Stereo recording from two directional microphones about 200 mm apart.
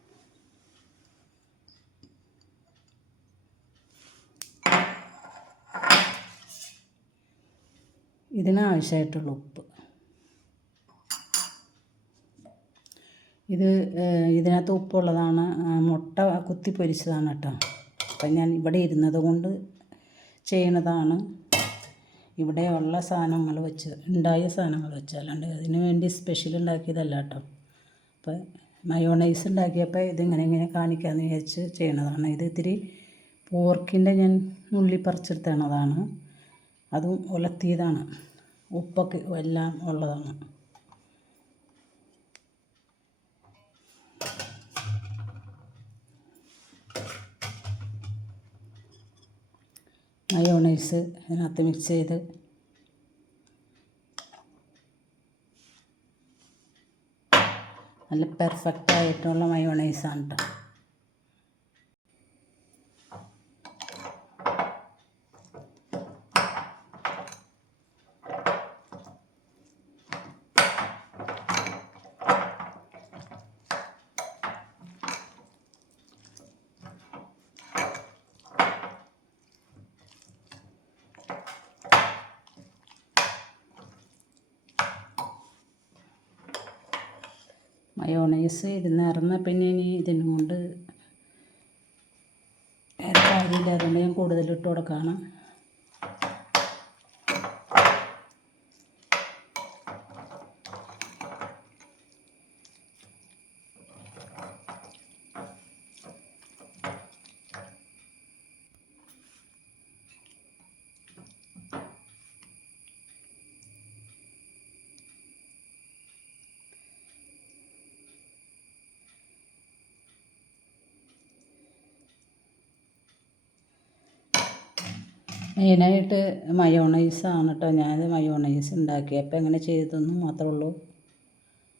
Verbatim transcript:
ഇതിനാവശ്യമായിട്ടുള്ള ഉപ്പ്. ഇത് ഇതിനകത്ത് ഉപ്പുള്ളതാണ്, മുട്ട കുത്തി പൊരിച്ചതാണ് കേട്ടോ. അപ്പം ഞാൻ ഇവിടെ ഇരുന്നത് കൊണ്ട് ചെയ്യണതാണ്. ഇവിടെയുള്ള സാധനങ്ങൾ വെച്ച് ഉണ്ടായ സാധനങ്ങൾ വെച്ച്, അല്ലാണ്ട് അതിന് വേണ്ടി സ്പെഷ്യൽ ഉണ്ടാക്കിയതല്ല കേട്ടോ. അപ്പോൾ മയോണൈസ് ഉണ്ടാക്കിയപ്പോൾ ഇതിങ്ങനെ ഇങ്ങനെ കാണിക്കാമെന്ന് വിചാരിച്ച് ചെയ്യണതാണ്. ഇത് ഇത്തിരി പോർക്കിൻ്റെ ഞാൻ നുള്ളി പറിച്ചെടുത്തതാണ്, അതും ഉലത്തിയതാണ്, ഉപ്പൊക്കെ എല്ലാം ഉള്ളതാണ്. മയോണൈസ് ഇതിനകത്ത് മിക്സ് ചെയ്ത് നല്ല പെർഫെക്റ്റ് ആയിട്ടുള്ള മയോണൈസാണ് കേട്ടോ. മയോണൈസ് ഇത് നിറഞ്ഞ പിന്നെ ഇനി ഇതിനും കൊണ്ട് വേറെ കാര്യമില്ല, അതുകൊണ്ട് ഞാൻ കൂടുതൽ ഇട്ട് കൊടുക്കുകയാണ്. മെയിനായിട്ട് മയോണൈസാണ് കേട്ടോ. ഞാനത് മയോണൈസ് ഉണ്ടാക്കിയപ്പോൾ എങ്ങനെ ചെയ്തെന്ന് മാത്രമേ ഉള്ളൂ.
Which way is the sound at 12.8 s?
20° left (ahead or behind).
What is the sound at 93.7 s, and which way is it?
Speech, 25° left (ahead or behind).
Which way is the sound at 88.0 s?
20° left (ahead or behind).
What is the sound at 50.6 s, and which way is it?
A woman's voice, 20° left (ahead or behind).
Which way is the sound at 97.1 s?
10° left (ahead or behind).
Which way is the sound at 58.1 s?
20° left (ahead or behind).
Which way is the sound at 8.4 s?
15° left (ahead or behind).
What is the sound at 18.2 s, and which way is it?
Speech, 15° left (ahead or behind).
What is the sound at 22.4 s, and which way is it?
A woman's voice, 20° left (ahead or behind).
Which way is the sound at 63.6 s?
5° left (ahead or behind).